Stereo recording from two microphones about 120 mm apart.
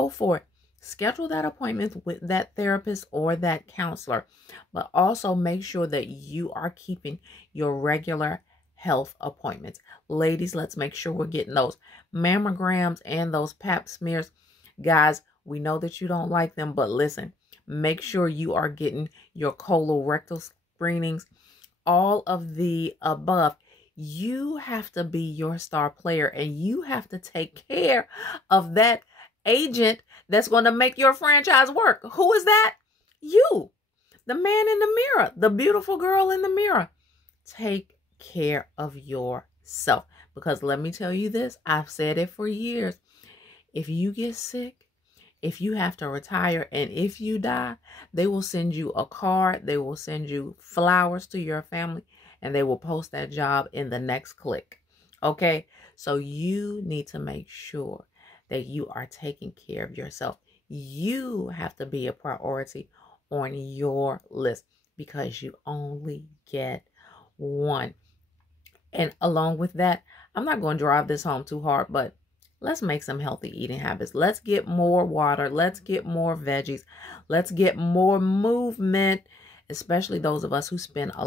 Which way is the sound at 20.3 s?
25° left (ahead or behind).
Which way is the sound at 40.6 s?
25° left (ahead or behind).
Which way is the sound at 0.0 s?
25° left (ahead or behind).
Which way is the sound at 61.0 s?
25° left (ahead or behind).